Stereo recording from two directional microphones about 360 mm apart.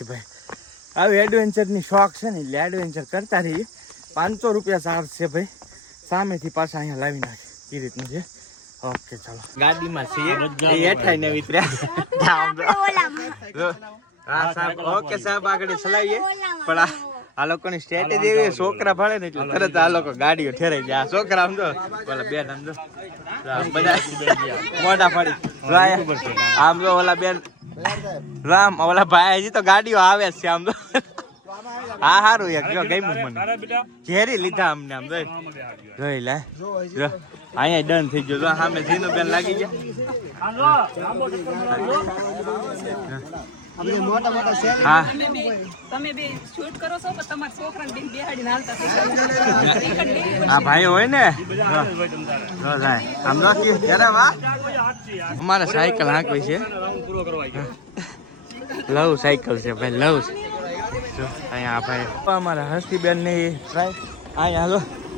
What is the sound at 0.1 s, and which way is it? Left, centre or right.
A man's voice, centre.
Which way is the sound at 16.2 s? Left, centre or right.
Centre.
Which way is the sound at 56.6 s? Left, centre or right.
Right.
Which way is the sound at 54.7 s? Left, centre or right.
Right.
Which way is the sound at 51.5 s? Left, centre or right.
Right.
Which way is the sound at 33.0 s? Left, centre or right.
Right.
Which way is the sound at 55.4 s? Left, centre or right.
Centre.